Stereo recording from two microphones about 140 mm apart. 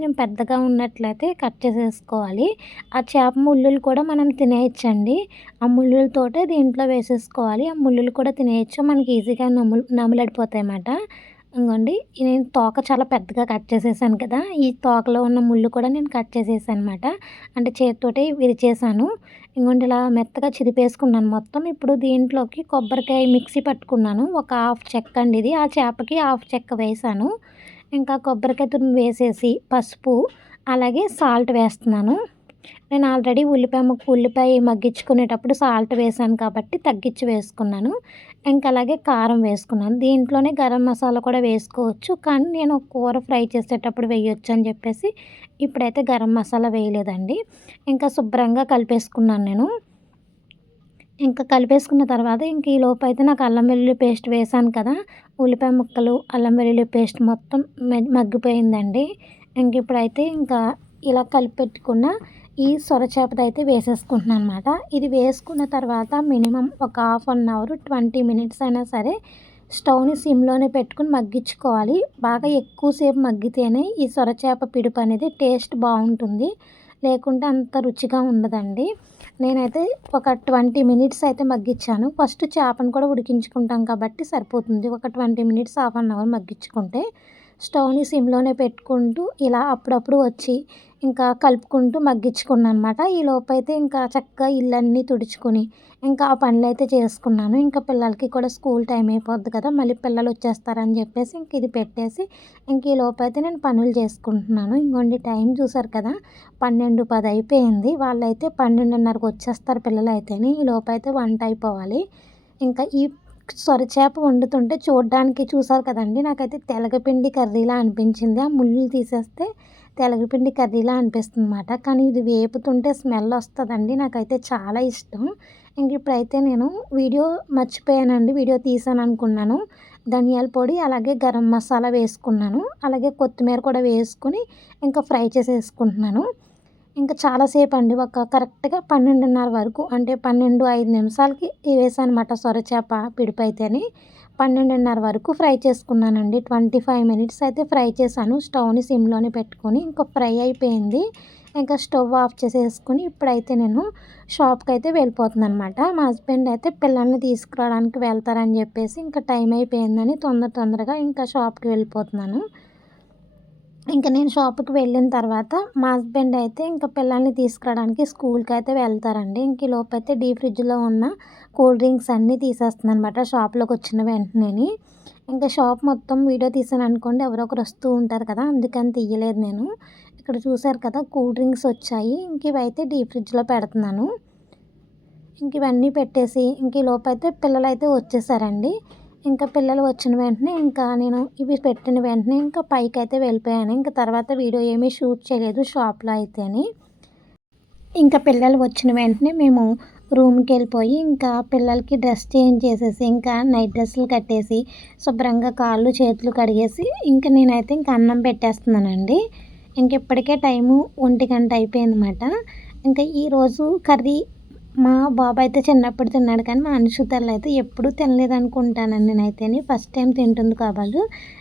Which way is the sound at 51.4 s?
Centre (ahead or behind).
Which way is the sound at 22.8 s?
20° left (ahead or behind).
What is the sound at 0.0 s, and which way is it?
A woman's voice, centre (ahead or behind).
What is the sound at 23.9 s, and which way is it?
A woman's voice, centre (ahead or behind).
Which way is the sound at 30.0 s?
20° left (ahead or behind).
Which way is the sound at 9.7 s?
10° left (ahead or behind).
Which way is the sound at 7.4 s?
5° left (ahead or behind).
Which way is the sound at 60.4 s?
15° left (ahead or behind).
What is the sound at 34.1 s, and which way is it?
Speech, 15° left (ahead or behind).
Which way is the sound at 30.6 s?
5° left (ahead or behind).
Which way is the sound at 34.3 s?
Centre (ahead or behind).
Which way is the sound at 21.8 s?
15° left (ahead or behind).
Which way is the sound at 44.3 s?
Centre (ahead or behind).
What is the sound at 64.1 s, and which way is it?
A woman's voice, 15° left (ahead or behind).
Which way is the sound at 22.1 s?
Centre (ahead or behind).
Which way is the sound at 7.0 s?
25° left (ahead or behind).